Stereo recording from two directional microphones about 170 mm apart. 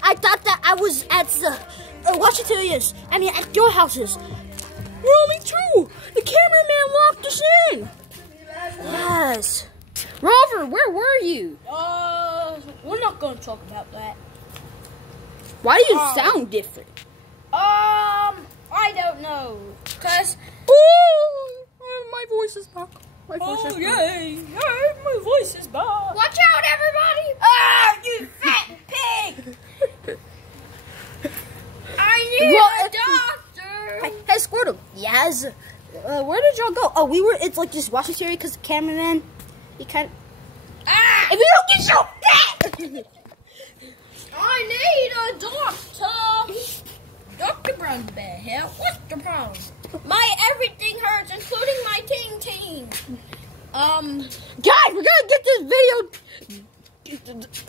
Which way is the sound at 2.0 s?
40° right (ahead or behind).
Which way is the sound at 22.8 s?
15° right (ahead or behind).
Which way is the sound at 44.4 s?
60° right (ahead or behind).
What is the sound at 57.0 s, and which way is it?
A woman's voice, 35° right (ahead or behind).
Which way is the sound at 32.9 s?
70° right (ahead or behind).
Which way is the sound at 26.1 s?
65° left (ahead or behind).